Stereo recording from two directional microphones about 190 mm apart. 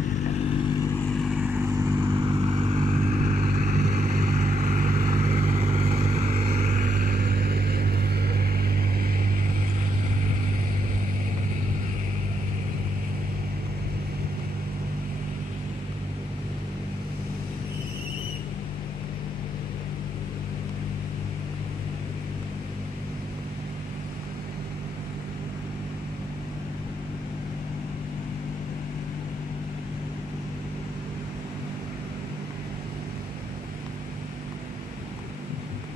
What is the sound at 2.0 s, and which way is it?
Vehicle, 20° right (ahead or behind).